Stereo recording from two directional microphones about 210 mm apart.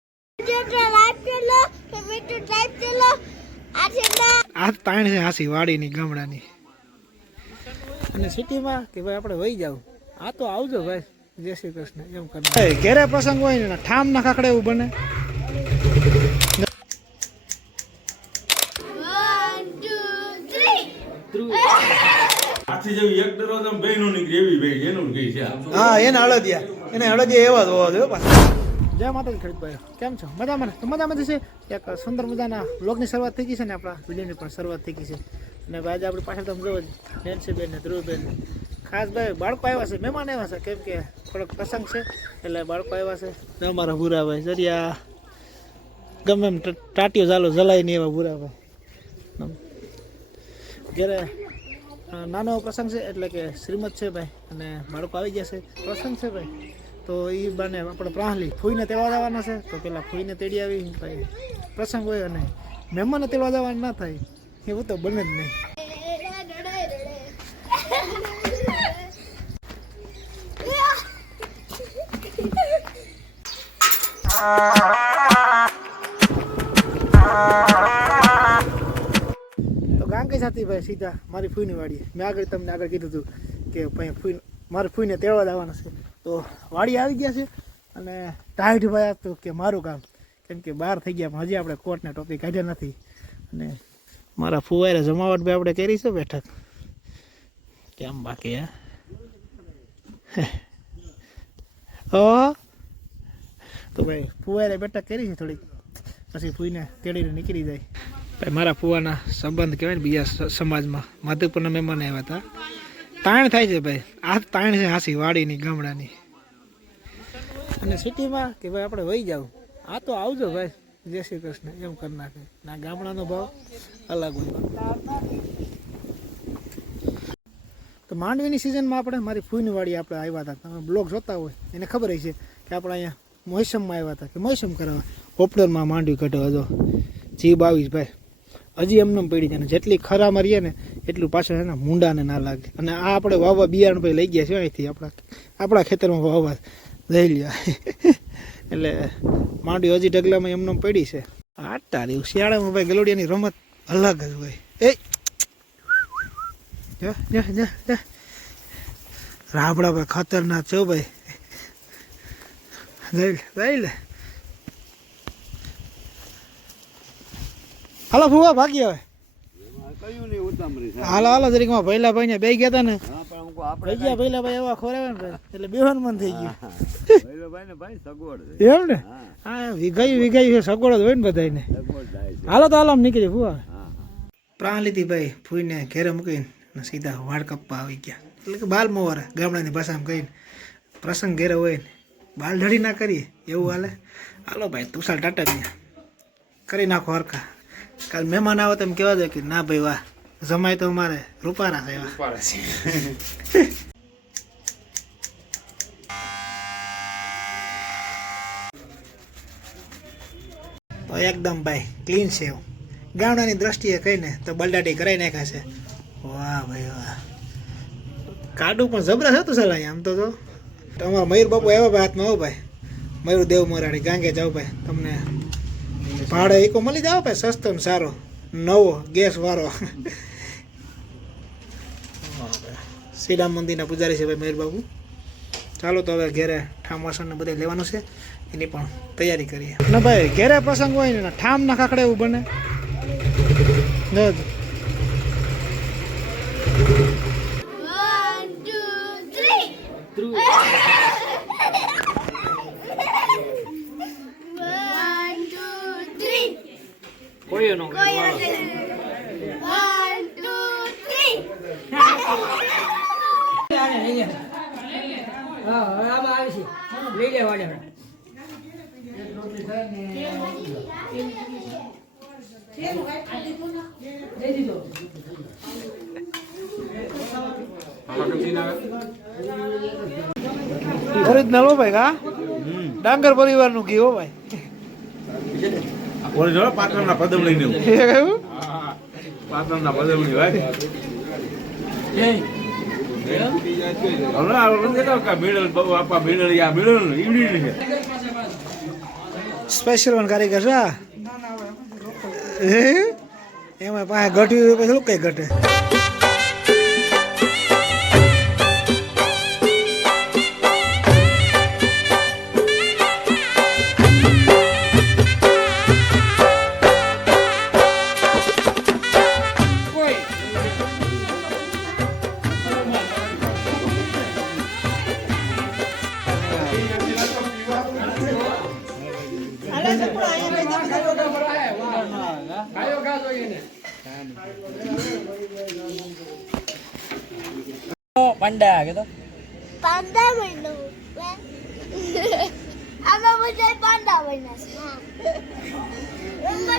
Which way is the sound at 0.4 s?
25° left (ahead or behind).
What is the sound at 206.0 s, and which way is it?
Electric shaver, centre (ahead or behind).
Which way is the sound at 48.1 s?
20° right (ahead or behind).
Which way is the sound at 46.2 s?
Centre (ahead or behind).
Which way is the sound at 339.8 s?
30° left (ahead or behind).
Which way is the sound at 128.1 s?
5° left (ahead or behind).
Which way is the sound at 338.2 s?
40° right (ahead or behind).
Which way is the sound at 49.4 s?
5° right (ahead or behind).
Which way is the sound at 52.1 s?
Centre (ahead or behind).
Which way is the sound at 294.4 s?
5° right (ahead or behind).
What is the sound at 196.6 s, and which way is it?
A man's voice, 10° left (ahead or behind).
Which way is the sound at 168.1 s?
5° left (ahead or behind).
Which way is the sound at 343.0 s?
40° left (ahead or behind).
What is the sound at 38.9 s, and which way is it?
Speech, centre (ahead or behind).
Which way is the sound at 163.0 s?
5° left (ahead or behind).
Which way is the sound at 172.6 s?
25° left (ahead or behind).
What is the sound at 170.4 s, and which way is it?
Snake, 25° left (ahead or behind).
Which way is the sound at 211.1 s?
15° left (ahead or behind).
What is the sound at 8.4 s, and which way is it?
Speech, 15° left (ahead or behind).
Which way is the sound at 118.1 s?
15° left (ahead or behind).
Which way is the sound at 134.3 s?
20° left (ahead or behind).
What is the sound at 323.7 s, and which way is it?
Music, centre (ahead or behind).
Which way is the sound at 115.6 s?
5° left (ahead or behind).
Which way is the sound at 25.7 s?
15° left (ahead or behind).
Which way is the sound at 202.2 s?
25° left (ahead or behind).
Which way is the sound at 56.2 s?
10° left (ahead or behind).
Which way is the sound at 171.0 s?
Centre (ahead or behind).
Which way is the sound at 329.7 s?
20° right (ahead or behind).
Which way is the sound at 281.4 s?
Centre (ahead or behind).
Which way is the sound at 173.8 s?
10° left (ahead or behind).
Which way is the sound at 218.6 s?
10° left (ahead or behind).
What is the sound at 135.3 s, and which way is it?
Speech, 5° left (ahead or behind).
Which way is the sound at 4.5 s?
5° left (ahead or behind).